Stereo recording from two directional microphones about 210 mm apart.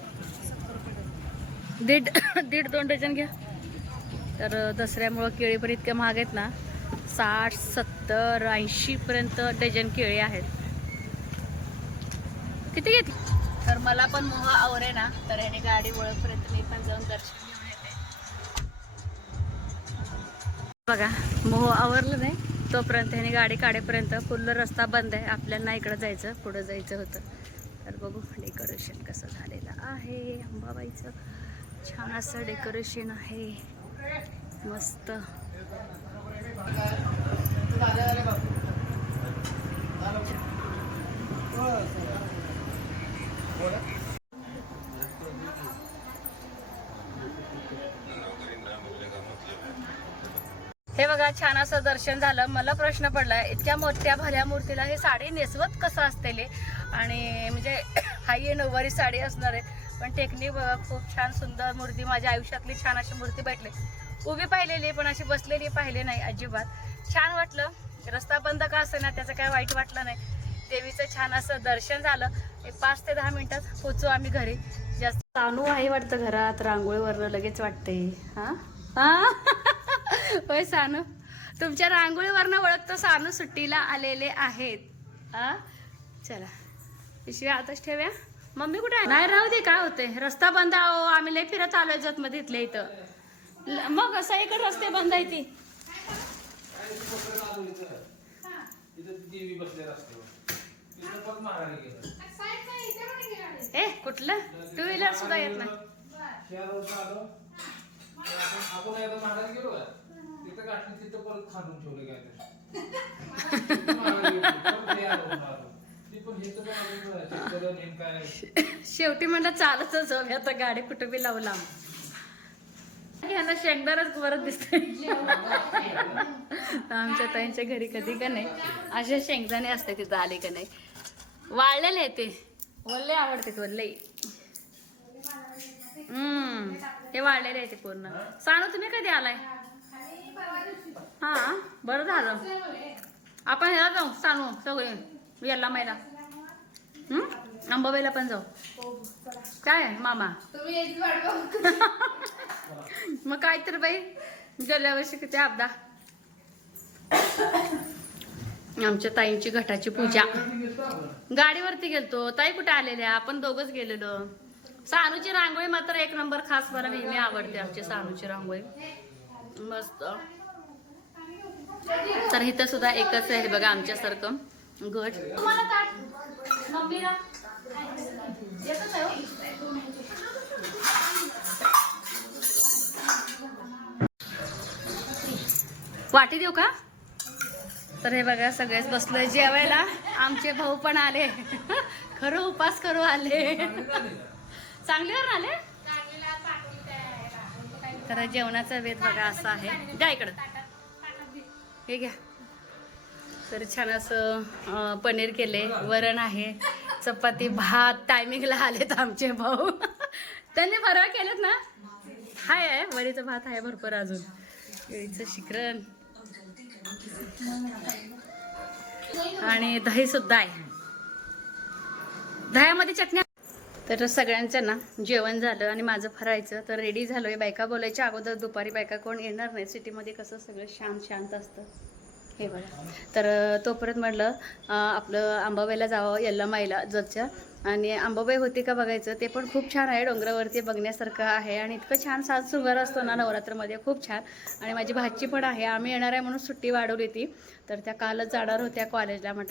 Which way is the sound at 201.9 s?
5° right (ahead or behind).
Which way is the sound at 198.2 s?
5° right (ahead or behind).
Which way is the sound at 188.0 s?
10° right (ahead or behind).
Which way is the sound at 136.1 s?
10° right (ahead or behind).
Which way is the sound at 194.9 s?
Centre (ahead or behind).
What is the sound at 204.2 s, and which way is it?
A woman's voice, centre (ahead or behind).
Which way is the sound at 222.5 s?
10° right (ahead or behind).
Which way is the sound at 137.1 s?
10° right (ahead or behind).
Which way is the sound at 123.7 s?
10° right (ahead or behind).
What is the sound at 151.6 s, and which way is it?
A woman's voice, 10° right (ahead or behind).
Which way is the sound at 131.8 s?
5° right (ahead or behind).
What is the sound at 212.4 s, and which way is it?
A woman's voice, 10° right (ahead or behind).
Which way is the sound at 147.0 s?
15° right (ahead or behind).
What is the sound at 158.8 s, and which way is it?
A woman's voice, 5° right (ahead or behind).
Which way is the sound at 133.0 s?
20° right (ahead or behind).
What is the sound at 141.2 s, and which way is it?
A woman's voice, 10° right (ahead or behind).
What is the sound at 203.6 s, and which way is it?
A woman's voice, 5° right (ahead or behind).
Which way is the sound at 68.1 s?
10° right (ahead or behind).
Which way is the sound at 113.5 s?
10° right (ahead or behind).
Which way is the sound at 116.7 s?
10° right (ahead or behind).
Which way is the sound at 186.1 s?
15° right (ahead or behind).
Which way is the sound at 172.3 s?
5° right (ahead or behind).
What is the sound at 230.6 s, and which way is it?
A woman's voice, 30° left (ahead or behind).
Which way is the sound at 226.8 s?
5° right (ahead or behind).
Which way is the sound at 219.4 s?
10° right (ahead or behind).